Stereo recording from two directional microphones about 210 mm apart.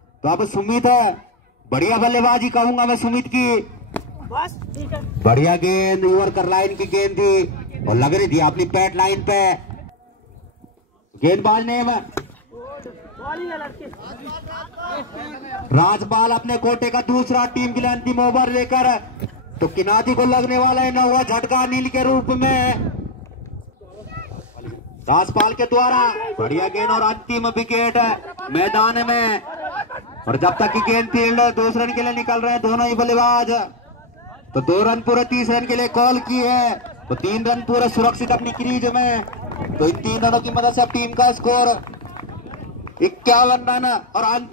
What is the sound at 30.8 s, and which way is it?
Music, 30° left (ahead or behind).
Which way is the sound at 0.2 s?
35° left (ahead or behind).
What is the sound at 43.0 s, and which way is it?
Music, 40° left (ahead or behind).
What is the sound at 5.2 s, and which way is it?
Speech, 45° left (ahead or behind).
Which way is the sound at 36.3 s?
35° left (ahead or behind).